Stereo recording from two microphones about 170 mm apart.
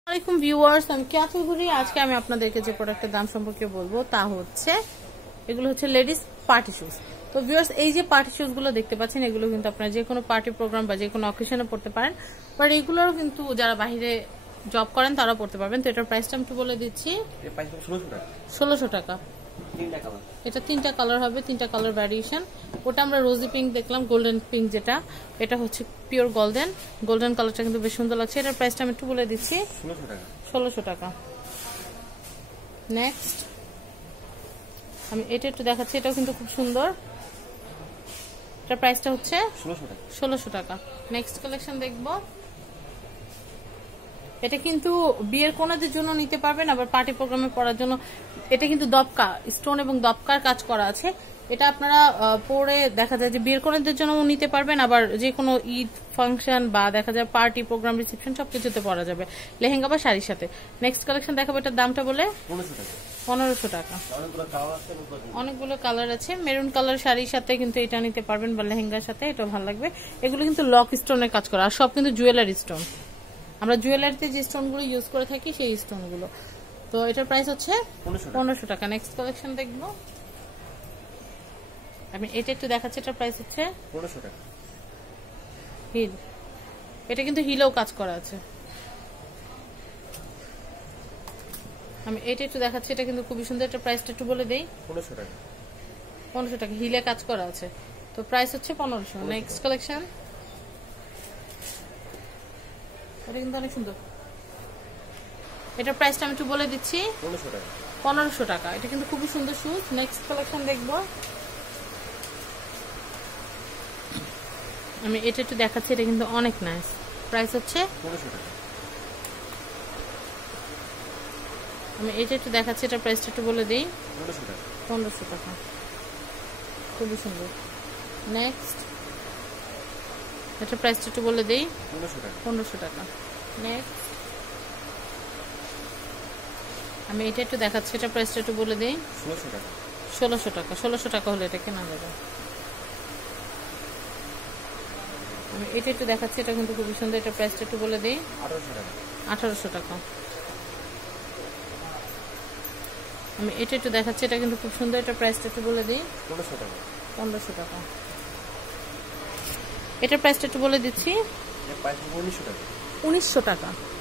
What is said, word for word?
আসসালামু আলাইকুম ভিউয়ার্স, আমি কেয়াতুল ঘুরি। আজকে আমি আপনাদেরকে যে প্রোডাক্টের দাম সম্পর্কে বলবো তা হচ্ছে এগুলো হচ্ছে লেডিস পার্টি শুজ। তো ভিউয়ার্স, এই যে পার্টি শুজ গুলো দেখতে পাচ্ছেন, এগুলো কিন্তু আপনারা যে কোনো পার্টি প্রোগ্রাম বা যে কোনো অকেশনে পড়তে পারেন, বাট এগুলোরও কিন্তু যারা বাইরে জব করেন তারাও পড়তে পারবেন। তো এটার প্রাইসটা আমি বলে দিচ্ছি, ষোলোশো টাকা। এটা তিনটা কালার হবে, তিনটা কালার ভ্যারিয়েশন। ওটা আমরা রোজি পিঙ্ক দেখলাম, গোল্ডেন পিঙ্ক যেটা, এটা হচ্ছে পিওর গোল্ডেন। গোল্ডেন কালারটা কিন্তু বেশ সুন্দর লাগছে। এটার প্রাইসটা আমি একটু বলে দিচ্ছি, ষোলোশো টাকা। নেক্সট আমি এটা একটু দেখাচ্ছি, এটাও কিন্তু খুব সুন্দর। এটার প্রাইসটা হচ্ছে ষোলোশো টাকা। নেক্সট কালেকশন দেখবো, এটা কিন্তু বিয়ের কোনাদের জন্য নিতে পারবেন, আবার পার্টি প্রোগ্রামে পড়ার জন্য। এটা কিন্তু দপকা স্টোন এবং দপকার কাজ করা আছে। এটা আপনারা পরে দেখা যায় যে বিয়ের কোনাদের জন্য নিতে পারবেন, আবার যে কোনো ঈদ ফাংশন বা দেখা যায় পার্টি প্রোগ্রাম রিসেপশন সবকিছুতে পরা যাবে, লেহেঙ্গা বা শাড়ির সাথে। নেক্সট কালেকশন দেখাবো, এটার দামটা বলে পনেরোশো টাকা। অনেকগুলো কালার আছে, মেরুন কালার শাড়ির সাথে কিন্তু এটা নিতে পারবেন বা লেহেঙ্গার সাথে, এটা ভালো লাগবে। এগুলো কিন্তু লক স্টোনের কাজ করা, আর সব কিন্তু জুয়েলারি স্টোন। আমরা জুয়েলারিতে যে স্টোনগুলো ইউজ করে থাকি সেই স্টোনগুলো। তো এটার প্রাইস হচ্ছে পনেরোশো টাকা। নেক্সট কালেকশন দেখবো, আমি এটা একটু দেখাচ্ছি, এটার প্রাইস হচ্ছে পনেরোশো টাকা। হিল, এটা কিন্তু হিলেও কাজ করা আছে। আমি এটা একটু দেখাচ্ছি, এটা কিন্তু খুবই সুন্দর। এটার প্রাইসটা একটু বলে দেই, পনেরোশো টাকা। পনেরোশো টাকা, হিলে কাজ করা আছে। তো প্রাইস হচ্ছে পনেরোশো। নেক্সট কালেকশন, এটা কিন্তু অনেক সুন্দর। এটার প্রাইসটা আমি একটু বলে দিচ্ছি, পনেরোশো টাকা। এটা কিন্তু খুবই সুন্দর শুজ। নেক্সট কালেকশন দেখবো, আমি এটা একটু দেখাচ্ছি, এটা কিন্তু অনেক নাইস। প্রাইস হচ্ছে পনেরোশো টাকা। আমি এটা একটু দেখাচ্ছি, এটার প্রাইসটা একটু বলে দিই, পনেরোশো টাকা। খুবই সুন্দর। নেক্সট, এটার প্রাইসটা একটু বলে দিই, পনেরোশো টাকা। নেক্সট, আমি এটা একটু দেখাচ্ছি, এটার প্রাইসটা একটু বলে দিই, ষোলোশো টাকা। ষোলোশো টাকা ষোলোশো টাকা হলে এটা কেনা যাবে। আমি এটা একটু দেখাচ্ছি, এটা কিন্তু খুবই সুন্দর। এটার প্রাইসটা একটু বলে দিই, আঠারোশো টাকা। আঠারোশো টাকা। আমি এটা একটু দেখাচ্ছি, এটা কিন্তু খুব সুন্দর। এটার প্রাইসটা একটু বলে দিই, পনেরোশো টাকা। পনেরোশো টাকা। এটার প্রাইসটা একটু বলে দিচ্ছি, উনিশশো টাকা। উনিশশো টাকা।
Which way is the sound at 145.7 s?
15° right (ahead or behind).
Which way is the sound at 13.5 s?
Centre (ahead or behind).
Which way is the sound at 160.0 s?
Centre (ahead or behind).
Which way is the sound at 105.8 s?
Centre (ahead or behind).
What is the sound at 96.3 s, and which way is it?
A woman's voice, 5° right (ahead or behind).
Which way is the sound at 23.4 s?
30° right (ahead or behind).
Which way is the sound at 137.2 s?
Centre (ahead or behind).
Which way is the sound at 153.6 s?
Centre (ahead or behind).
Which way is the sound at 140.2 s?
5° right (ahead or behind).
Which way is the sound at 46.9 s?
10° right (ahead or behind).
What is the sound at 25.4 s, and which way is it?
A woman's voice, centre (ahead or behind).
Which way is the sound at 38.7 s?
10° right (ahead or behind).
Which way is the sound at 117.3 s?
Centre (ahead or behind).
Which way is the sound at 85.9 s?
5° left (ahead or behind).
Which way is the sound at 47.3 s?
5° left (ahead or behind).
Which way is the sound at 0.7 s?
25° left (ahead or behind).